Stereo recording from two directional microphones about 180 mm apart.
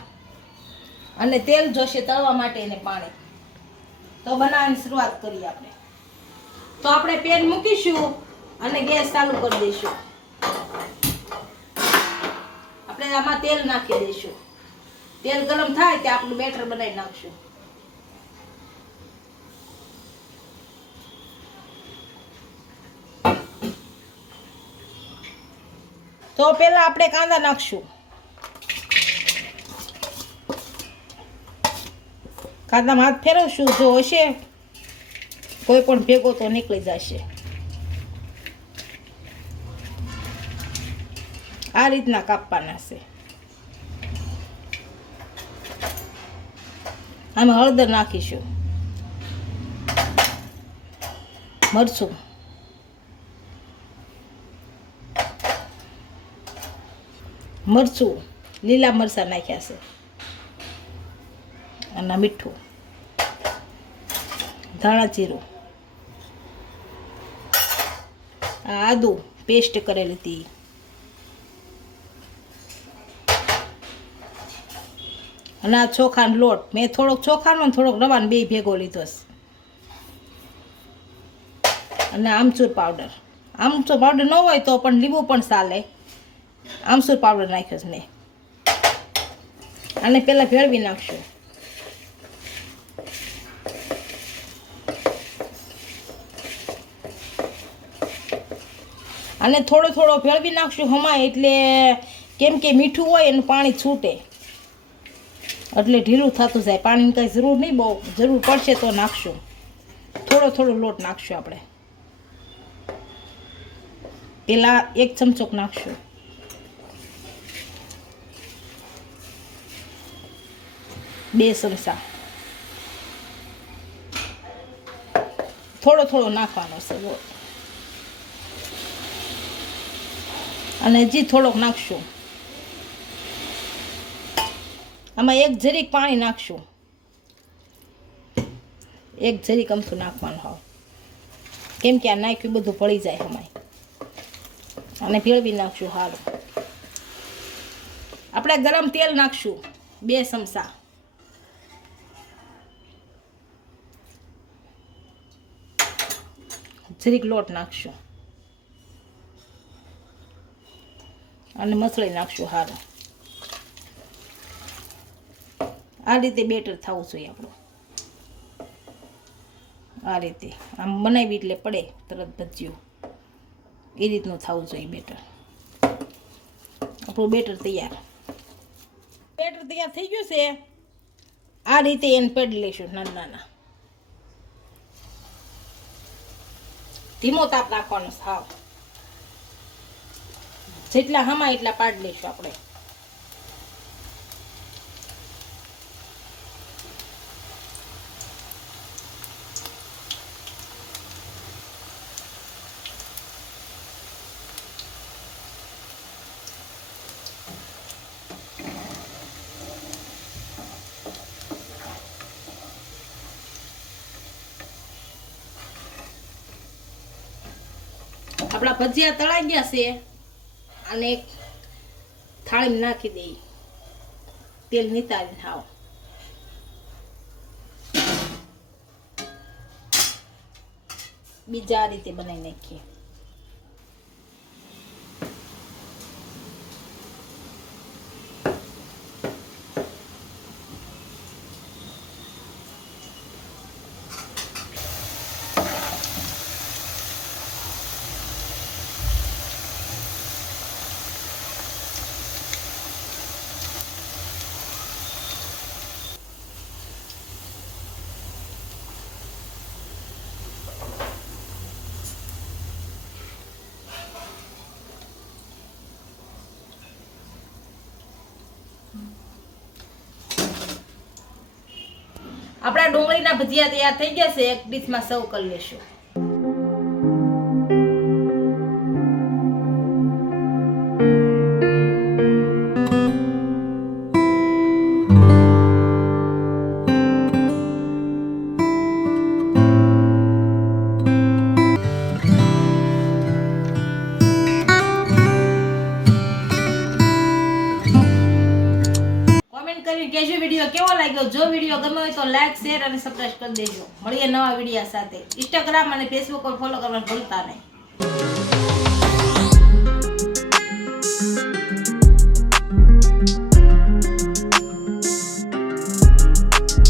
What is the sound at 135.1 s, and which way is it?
A woman's voice, 45° right (ahead or behind).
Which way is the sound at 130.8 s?
45° left (ahead or behind).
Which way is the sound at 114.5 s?
45° left (ahead or behind).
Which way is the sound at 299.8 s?
5° left (ahead or behind).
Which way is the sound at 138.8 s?
50° right (ahead or behind).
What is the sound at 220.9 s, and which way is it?
A woman's voice, 50° left (ahead or behind).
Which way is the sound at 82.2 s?
50° left (ahead or behind).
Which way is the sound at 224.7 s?
45° left (ahead or behind).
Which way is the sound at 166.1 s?
55° right (ahead or behind).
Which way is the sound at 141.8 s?
45° right (ahead or behind).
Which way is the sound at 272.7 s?
5° left (ahead or behind).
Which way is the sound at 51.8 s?
50° left (ahead or behind).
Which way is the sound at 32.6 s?
35° left (ahead or behind).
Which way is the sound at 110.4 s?
45° left (ahead or behind).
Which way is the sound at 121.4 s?
45° left (ahead or behind).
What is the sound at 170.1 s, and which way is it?
A woman's voice, 50° right (ahead or behind).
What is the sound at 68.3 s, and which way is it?
Speech, 50° left (ahead or behind).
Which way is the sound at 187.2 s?
30° left (ahead or behind).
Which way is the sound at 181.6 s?
35° left (ahead or behind).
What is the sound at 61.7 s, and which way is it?
Speech, 45° left (ahead or behind).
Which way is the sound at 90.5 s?
50° left (ahead or behind).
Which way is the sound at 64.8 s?
45° left (ahead or behind).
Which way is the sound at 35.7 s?
40° left (ahead or behind).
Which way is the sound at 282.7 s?
Centre (ahead or behind).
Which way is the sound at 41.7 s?
45° left (ahead or behind).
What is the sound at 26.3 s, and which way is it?
Speech, 35° left (ahead or behind).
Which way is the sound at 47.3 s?
45° left (ahead or behind).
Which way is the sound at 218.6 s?
50° left (ahead or behind).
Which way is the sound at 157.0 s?
50° right (ahead or behind).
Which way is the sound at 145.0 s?
45° right (ahead or behind).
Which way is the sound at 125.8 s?
55° left (ahead or behind).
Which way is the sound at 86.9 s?
45° left (ahead or behind).